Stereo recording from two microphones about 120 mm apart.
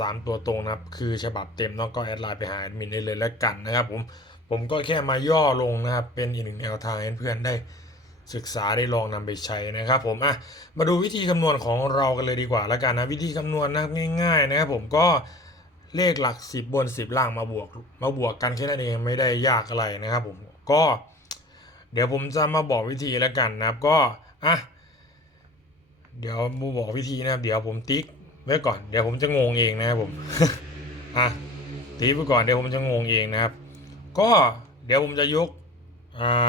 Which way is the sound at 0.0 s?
35° left (ahead or behind).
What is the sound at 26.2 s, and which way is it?
Speech, 30° left (ahead or behind).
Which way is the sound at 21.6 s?
30° left (ahead or behind).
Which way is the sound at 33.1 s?
35° left (ahead or behind).